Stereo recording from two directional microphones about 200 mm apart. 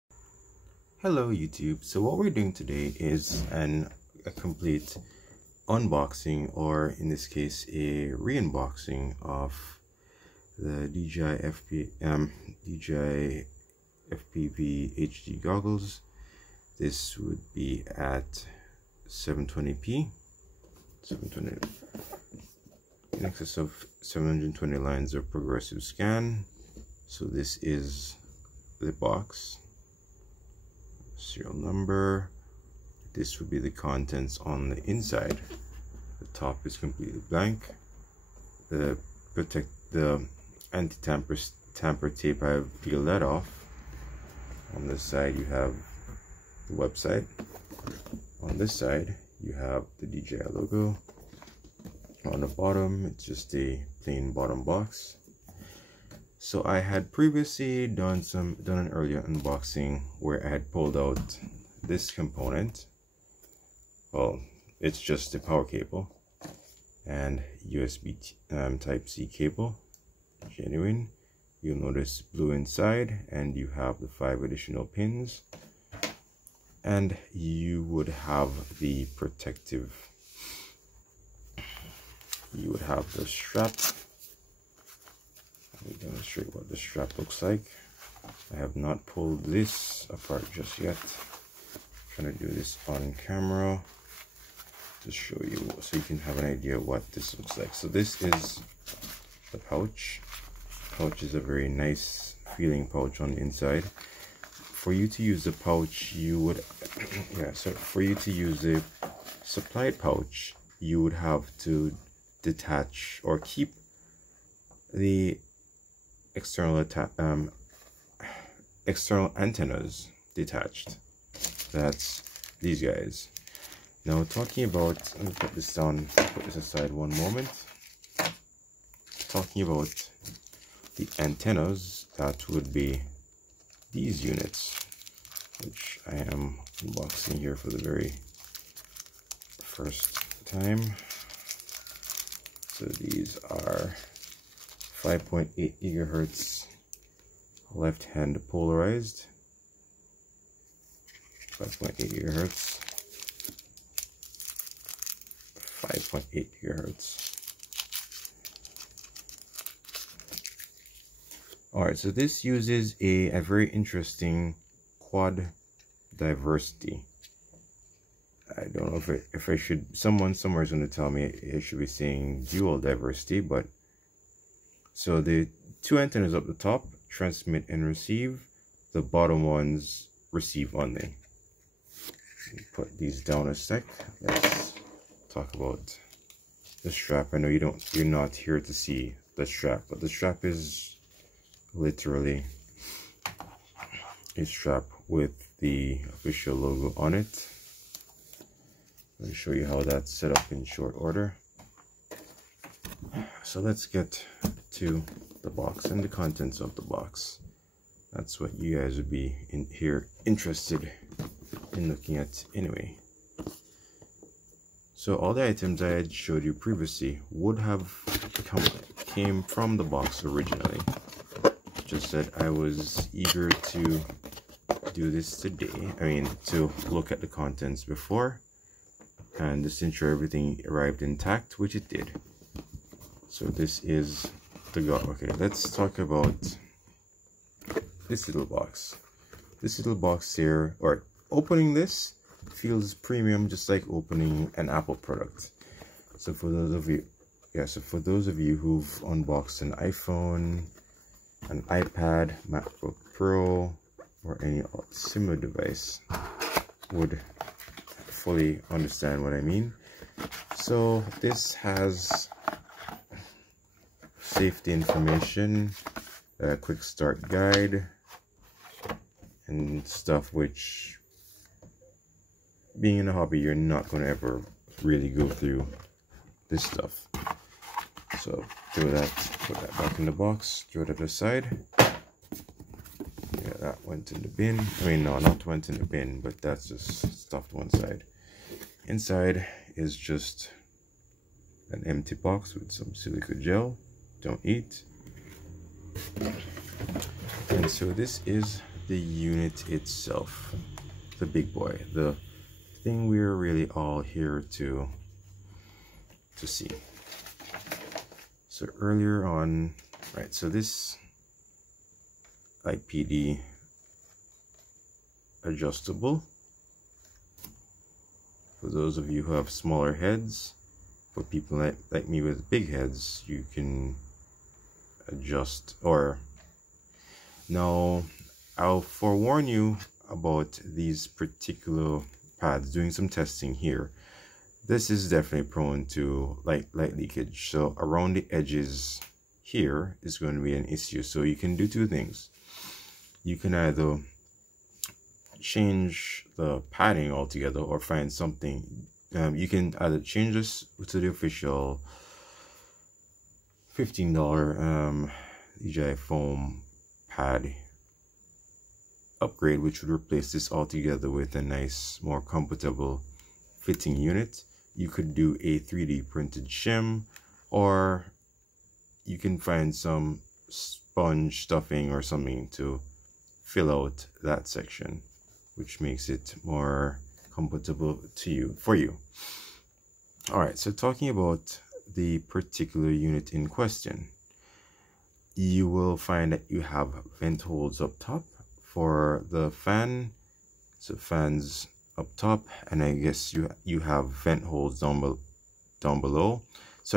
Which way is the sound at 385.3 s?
Centre (ahead or behind).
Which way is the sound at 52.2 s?
20° left (ahead or behind).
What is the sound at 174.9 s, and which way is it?
Speech, 10° left (ahead or behind).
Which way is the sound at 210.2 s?
Centre (ahead or behind).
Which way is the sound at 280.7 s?
10° right (ahead or behind).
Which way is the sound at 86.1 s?
Centre (ahead or behind).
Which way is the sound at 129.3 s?
Centre (ahead or behind).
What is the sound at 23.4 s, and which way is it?
Speech, 5° left (ahead or behind).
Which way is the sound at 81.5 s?
5° left (ahead or behind).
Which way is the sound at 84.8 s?
Centre (ahead or behind).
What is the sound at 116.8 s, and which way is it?
Speech, 5° left (ahead or behind).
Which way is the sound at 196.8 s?
10° left (ahead or behind).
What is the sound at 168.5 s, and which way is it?
Speech, 10° left (ahead or behind).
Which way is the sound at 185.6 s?
Centre (ahead or behind).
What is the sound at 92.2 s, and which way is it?
Speech, 5° left (ahead or behind).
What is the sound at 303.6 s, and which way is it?
Speech, centre (ahead or behind).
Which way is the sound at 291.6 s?
5° left (ahead or behind).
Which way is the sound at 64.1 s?
Centre (ahead or behind).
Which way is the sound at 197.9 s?
20° left (ahead or behind).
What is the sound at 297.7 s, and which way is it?
Speech, centre (ahead or behind).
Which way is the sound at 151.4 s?
10° left (ahead or behind).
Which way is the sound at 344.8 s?
Centre (ahead or behind).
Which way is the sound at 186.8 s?
10° left (ahead or behind).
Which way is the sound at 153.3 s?
5° left (ahead or behind).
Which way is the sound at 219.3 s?
5° right (ahead or behind).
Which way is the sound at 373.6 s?
Centre (ahead or behind).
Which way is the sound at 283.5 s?
5° left (ahead or behind).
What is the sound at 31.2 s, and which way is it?
Speech, 5° left (ahead or behind).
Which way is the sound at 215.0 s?
5° right (ahead or behind).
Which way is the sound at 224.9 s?
Centre (ahead or behind).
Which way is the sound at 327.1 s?
Centre (ahead or behind).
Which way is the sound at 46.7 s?
10° left (ahead or behind).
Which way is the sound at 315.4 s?
5° left (ahead or behind).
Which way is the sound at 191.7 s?
15° left (ahead or behind).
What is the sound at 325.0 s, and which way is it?
Speech, 5° left (ahead or behind).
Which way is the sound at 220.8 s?
15° left (ahead or behind).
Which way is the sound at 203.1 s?
Centre (ahead or behind).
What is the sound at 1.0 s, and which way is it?
Speech, centre (ahead or behind).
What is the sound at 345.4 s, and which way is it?
Speech, centre (ahead or behind).